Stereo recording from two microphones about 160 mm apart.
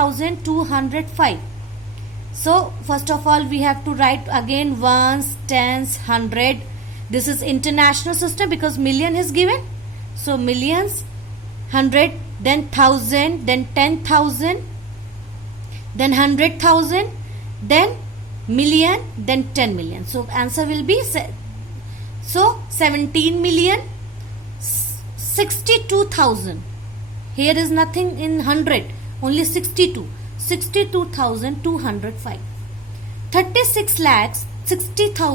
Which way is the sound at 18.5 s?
50° right (ahead or behind).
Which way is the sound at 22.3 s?
50° right (ahead or behind).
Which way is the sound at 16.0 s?
50° right (ahead or behind).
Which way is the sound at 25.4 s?
60° right (ahead or behind).